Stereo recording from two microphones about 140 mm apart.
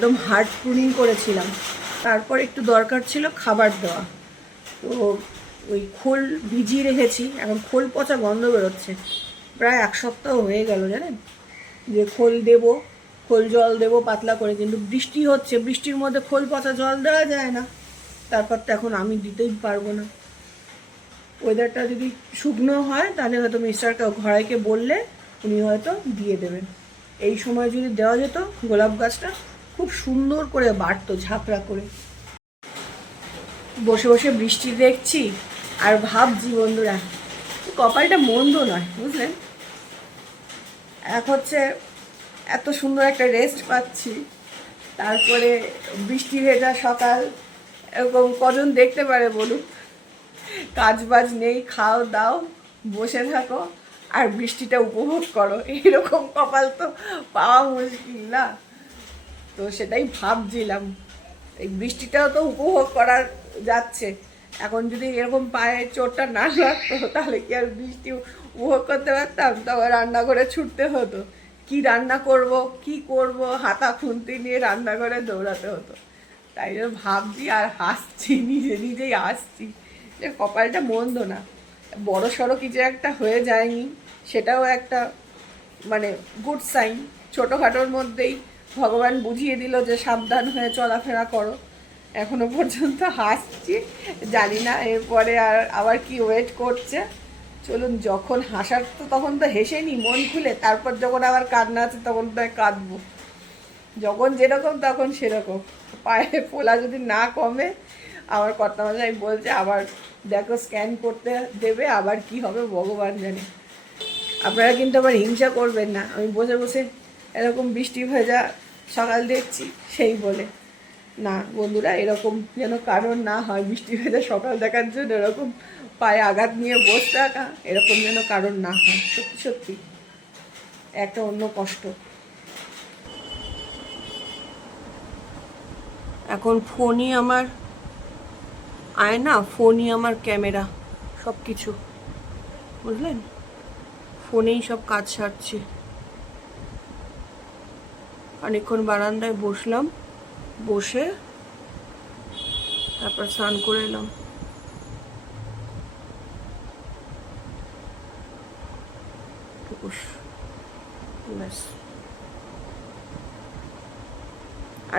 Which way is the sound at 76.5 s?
5° right (ahead or behind).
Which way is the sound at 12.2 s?
15° right (ahead or behind).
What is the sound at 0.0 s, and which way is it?
Speech, 5° right (ahead or behind).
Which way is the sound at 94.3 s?
5° right (ahead or behind).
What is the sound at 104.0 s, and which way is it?
A woman's voice, 10° right (ahead or behind).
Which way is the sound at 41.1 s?
5° right (ahead or behind).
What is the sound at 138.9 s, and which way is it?
Speech, centre (ahead or behind).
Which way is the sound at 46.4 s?
10° right (ahead or behind).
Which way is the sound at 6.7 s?
10° right (ahead or behind).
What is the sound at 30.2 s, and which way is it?
A woman's voice, 5° right (ahead or behind).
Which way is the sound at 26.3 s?
10° right (ahead or behind).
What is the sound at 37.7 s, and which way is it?
A woman's voice, 5° right (ahead or behind).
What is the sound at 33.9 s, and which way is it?
A woman's voice, 5° right (ahead or behind).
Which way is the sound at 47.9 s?
5° right (ahead or behind).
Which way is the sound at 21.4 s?
10° right (ahead or behind).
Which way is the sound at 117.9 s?
Centre (ahead or behind).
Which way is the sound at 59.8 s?
5° right (ahead or behind).